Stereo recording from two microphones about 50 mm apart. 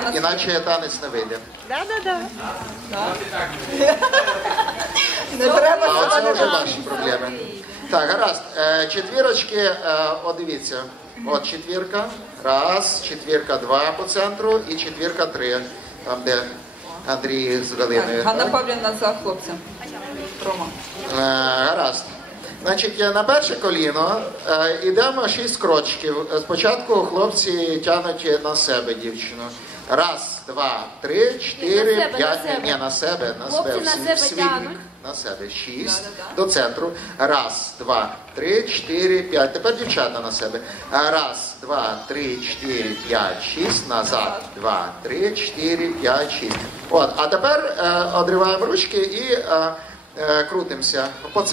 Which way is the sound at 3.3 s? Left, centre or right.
Right.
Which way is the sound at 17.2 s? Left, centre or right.
Right.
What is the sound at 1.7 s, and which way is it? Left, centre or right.
Speech, centre.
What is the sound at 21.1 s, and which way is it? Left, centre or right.
Speech, right.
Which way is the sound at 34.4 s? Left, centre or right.
Right.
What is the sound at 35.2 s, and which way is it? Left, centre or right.
A man's voice, right.